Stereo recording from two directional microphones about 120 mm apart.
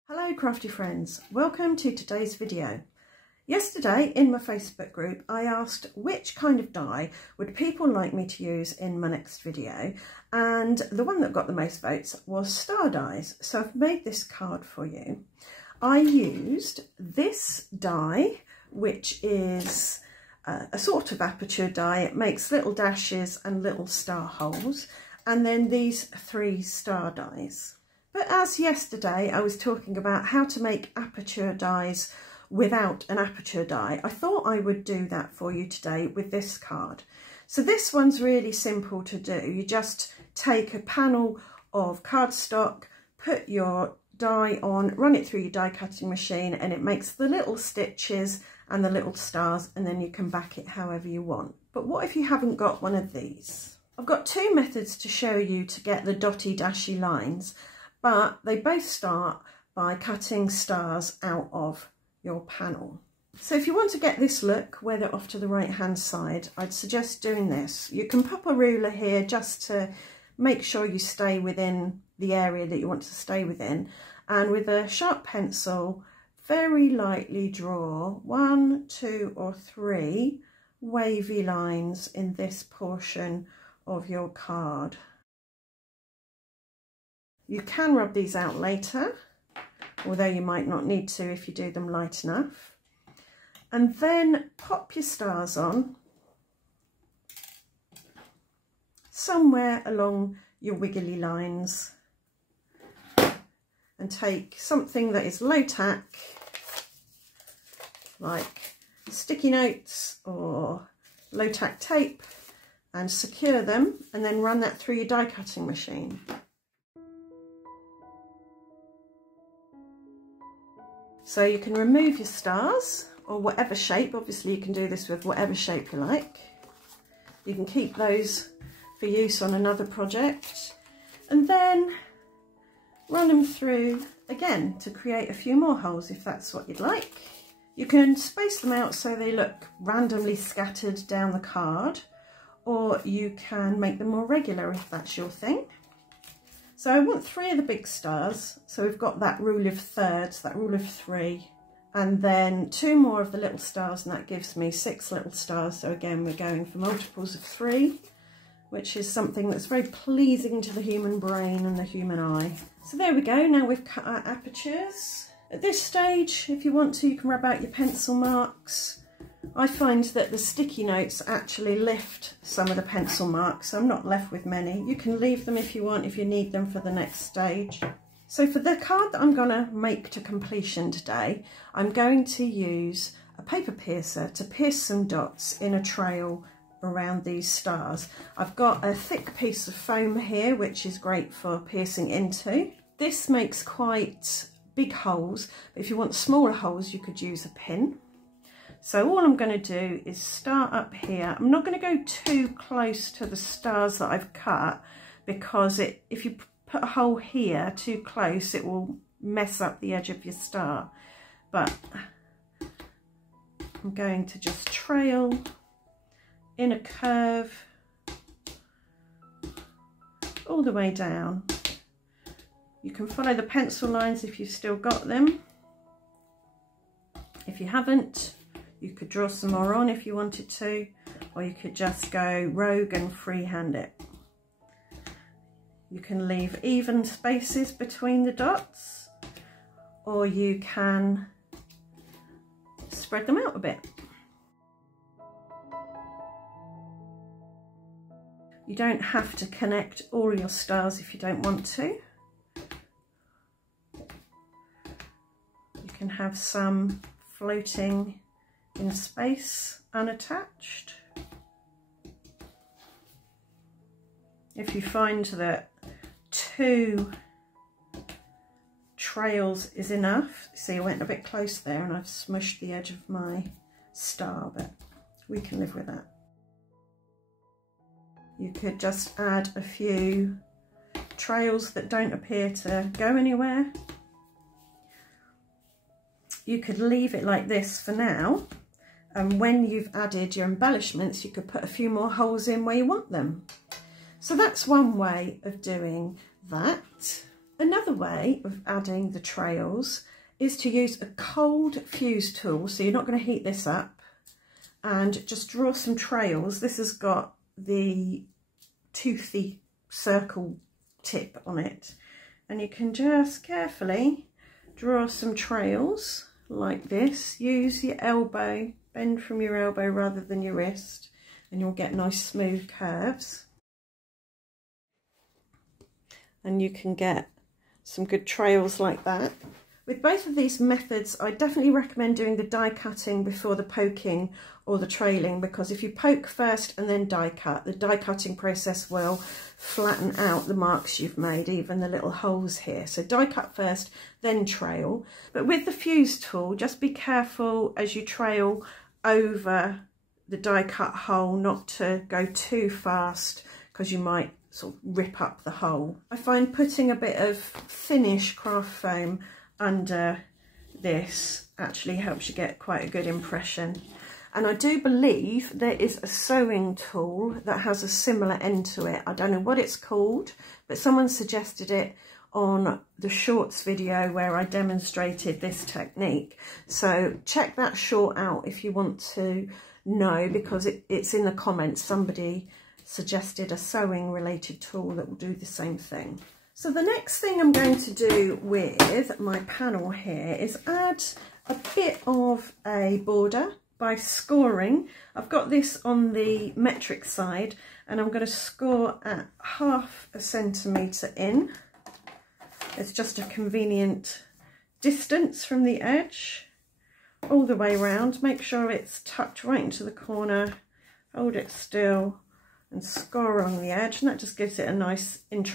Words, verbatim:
Hello crafty friends, welcome to today's video. Yesterday in my Facebook group I asked which kind of die would people like me to use in my next video, and the one that got the most votes was star dies. So I've made this card for you. I used this die, which is uh, a sort of aperture die. It makes little dashes and little star holes, and then these three star dies. But as yesterday I was talking about how to make aperture dies without an aperture die, I thought I would do that for you today with this card. So this one's really simple to do. You just take a panel of cardstock, put your die on, run it through your die cutting machine, and it makes the little stitches and the little stars, and then you can back it however you want. But what if you haven't got one of these? I've got two methods to show you to get the dotty dashy lines, but they both start by cutting stars out of your panel. So if you want to get this look where they're off to the right hand side, I'd suggest doing this. You can pop a ruler here just to make sure you stay within the area that you want to stay within, and with a sharp pencil very lightly draw one, two or three wavy lines in this portion of your card. You can rub these out later, although you might not need to if you do them light enough. And then pop your stars on somewhere along your wiggly lines, and take something that is low tack, like sticky notes or low tack tape, and secure them, and then run that through your die cutting machine. So you can remove your stars, or whatever shape. Obviously you can do this with whatever shape you like. You can keep those for use on another project, and then run them through again to create a few more holes if that's what you'd like. You can space them out so they look randomly scattered down the card, or you can make them more regular if that's your thing. So I want three of the big stars, so we've got that rule of thirds, that rule of three, and then two more of the little stars, and that gives me six little stars. So again, we're going for multiples of three, which is something that's very pleasing to the human brain and the human eye. So there we go, now we've cut our apertures. At this stage, if you want to, you can rub out your pencil marks. I find that the sticky notes actually lift some of the pencil marks, so I'm not left with many. You can leave them if you want, if you need them for the next stage. So for the card that I'm going to make to completion today, I'm going to use a paper piercer to pierce some dots in a trail around these stars. I've got a thick piece of foam here, which is great for piercing into. This makes quite big holes, but if you want smaller holes, you could use a pin. So all I'm going to do is start up here. I'm not going to go too close to the stars that I've cut, because it, if you put a hole here too close, it will mess up the edge of your star. But I'm going to just trail in a curve all the way down. You can follow the pencil lines if you've still got them. If you haven't, you could draw some more on if you wanted to, or you could just go rogue and freehand it. You can leave even spaces between the dots, or you can spread them out a bit. You don't have to connect all your stars if you don't want to. You can have some floating in space unattached. If you find that two trails is enough, see I went a bit close there and I've smushed the edge of my star, but we can live with that. You could just add a few trails that don't appear to go anywhere. You could leave it like this for now, and when you've added your embellishments you could put a few more holes in where you want them. So that's one way of doing that. Another way of adding the trails is to use a cold fuse tool, so you're not going to heat this up, and just draw some trails. This has got the toothy circle tip on it, and you can just carefully draw some trails like this. Use your elbow, bend from your elbow rather than your wrist, and you'll get nice smooth curves. And you can get some good trails like that. With both of these methods, I definitely recommend doing the die cutting before the poking or the trailing, because if you poke first and then die cut, the die cutting process will flatten out the marks you've made, even the little holes here. So die cut first, then trail. But with the fuse tool, just be careful as you trail over the die cut hole not to go too fast, because you might sort of rip up the hole. I find putting a bit of thinnish craft foam under this actually helps you get quite a good impression. And I do believe there is a sewing tool that has a similar end to it. I don't know what it's called, but someone suggested it on the shorts video where I demonstrated this technique. So check that short out if you want to know, because it, it's in the comments. Somebody suggested a sewing related tool that will do the same thing. So the next thing I'm going to do with my panel here is add a bit of a border by scoring. I've got this on the metric side, and I'm going to score at half a centimetre in. It's just a convenient distance from the edge all the way around. Make sure it's tucked right into the corner, hold it still and score on the edge, and that just gives it a nice intro.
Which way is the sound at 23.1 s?
25° left (ahead or behind).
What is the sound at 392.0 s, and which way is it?
Speech, 25° left (ahead or behind).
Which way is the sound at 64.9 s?
45° left (ahead or behind).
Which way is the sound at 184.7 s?
30° left (ahead or behind).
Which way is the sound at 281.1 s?
25° left (ahead or behind).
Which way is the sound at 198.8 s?
10° left (ahead or behind).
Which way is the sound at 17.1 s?
20° left (ahead or behind).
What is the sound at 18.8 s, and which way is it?
Speech, 35° left (ahead or behind).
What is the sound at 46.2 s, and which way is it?
Speech, 25° left (ahead or behind).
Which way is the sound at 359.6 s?
10° left (ahead or behind).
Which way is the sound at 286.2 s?
20° left (ahead or behind).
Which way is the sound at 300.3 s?
40° left (ahead or behind).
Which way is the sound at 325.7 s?
5° left (ahead or behind).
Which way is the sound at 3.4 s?
20° left (ahead or behind).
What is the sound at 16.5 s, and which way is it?
Speech, 35° left (ahead or behind).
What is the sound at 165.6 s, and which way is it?
Speech, 55° left (ahead or behind).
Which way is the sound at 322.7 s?
30° left (ahead or behind).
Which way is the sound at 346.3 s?
5° left (ahead or behind).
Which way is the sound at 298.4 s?
30° left (ahead or behind).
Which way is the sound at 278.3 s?
25° left (ahead or behind).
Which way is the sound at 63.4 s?
25° left (ahead or behind).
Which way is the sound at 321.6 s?
55° left (ahead or behind).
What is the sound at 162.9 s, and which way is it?
Speech, 50° left (ahead or behind).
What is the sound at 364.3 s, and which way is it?
Speech, 30° left (ahead or behind).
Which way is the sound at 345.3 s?
15° left (ahead or behind).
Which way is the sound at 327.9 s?
5° left (ahead or behind).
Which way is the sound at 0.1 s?
30° left (ahead or behind).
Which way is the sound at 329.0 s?
35° left (ahead or behind).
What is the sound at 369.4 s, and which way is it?
Speech, 30° left (ahead or behind).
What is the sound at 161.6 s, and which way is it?
Speech, 35° left (ahead or behind).